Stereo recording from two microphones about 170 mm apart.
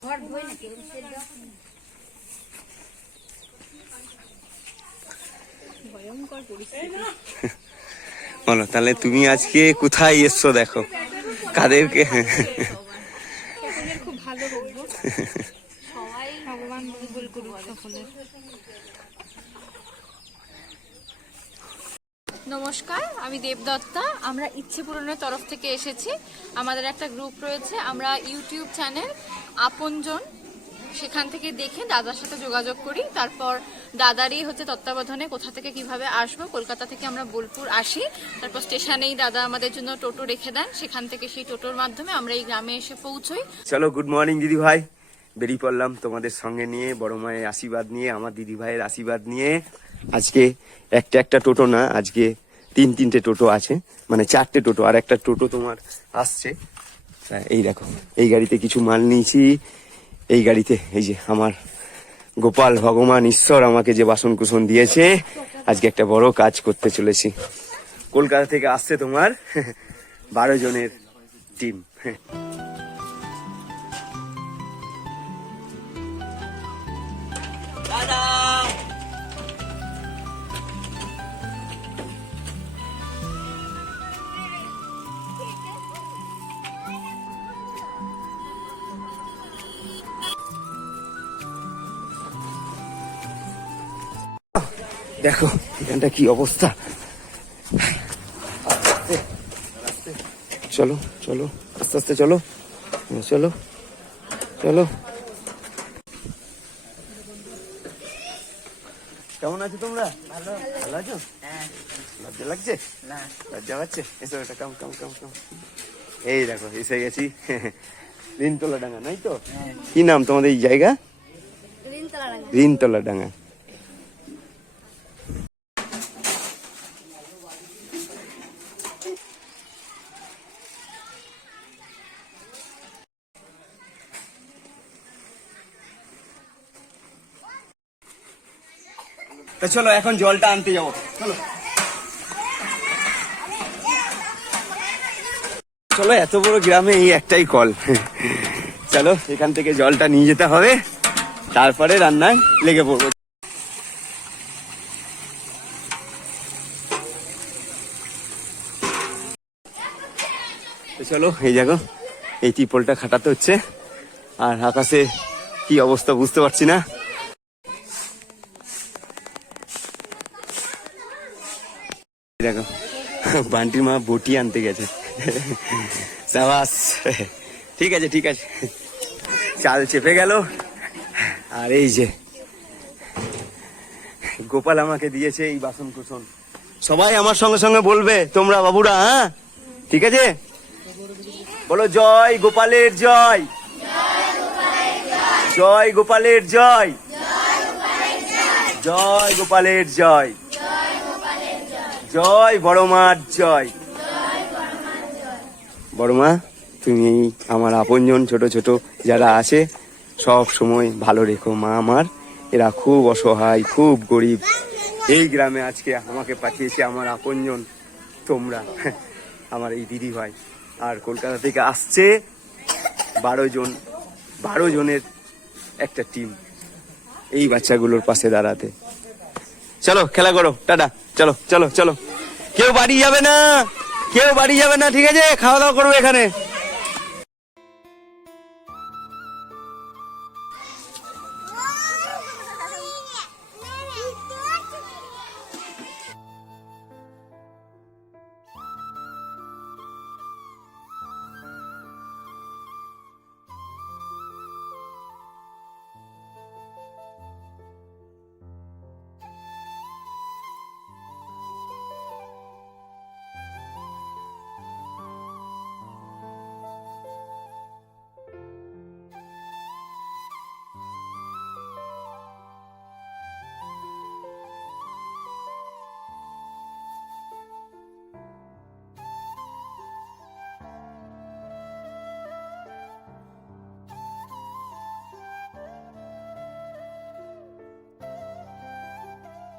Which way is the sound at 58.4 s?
5° right (ahead or behind).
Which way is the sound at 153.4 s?
10° right (ahead or behind).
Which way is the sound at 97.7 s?
55° right (ahead or behind).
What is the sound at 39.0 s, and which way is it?
A woman's voice, centre (ahead or behind).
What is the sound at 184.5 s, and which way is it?
A man's voice, 10° right (ahead or behind).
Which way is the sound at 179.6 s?
10° right (ahead or behind).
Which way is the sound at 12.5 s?
Centre (ahead or behind).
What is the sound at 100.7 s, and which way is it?
Speech, centre (ahead or behind).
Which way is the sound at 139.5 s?
10° right (ahead or behind).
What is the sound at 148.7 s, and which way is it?
Speech, centre (ahead or behind).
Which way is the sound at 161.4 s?
5° right (ahead or behind).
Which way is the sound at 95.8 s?
5° left (ahead or behind).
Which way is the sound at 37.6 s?
30° left (ahead or behind).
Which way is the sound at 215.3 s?
10° right (ahead or behind).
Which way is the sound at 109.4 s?
Centre (ahead or behind).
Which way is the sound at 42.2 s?
25° left (ahead or behind).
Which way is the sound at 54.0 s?
10° left (ahead or behind).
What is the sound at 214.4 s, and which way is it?
Children playing, 75° right (ahead or behind).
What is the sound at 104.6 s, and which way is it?
Speech, 5° right (ahead or behind).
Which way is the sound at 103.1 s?
5° left (ahead or behind).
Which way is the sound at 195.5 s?
5° left (ahead or behind).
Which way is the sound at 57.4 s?
40° right (ahead or behind).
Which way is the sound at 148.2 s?
Centre (ahead or behind).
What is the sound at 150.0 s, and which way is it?
Speech, 15° right (ahead or behind).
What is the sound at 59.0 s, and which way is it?
Speech, 15° left (ahead or behind).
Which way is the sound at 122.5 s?
Centre (ahead or behind).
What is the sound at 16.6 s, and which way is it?
Bird, 10° right (ahead or behind).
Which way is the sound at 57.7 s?
25° right (ahead or behind).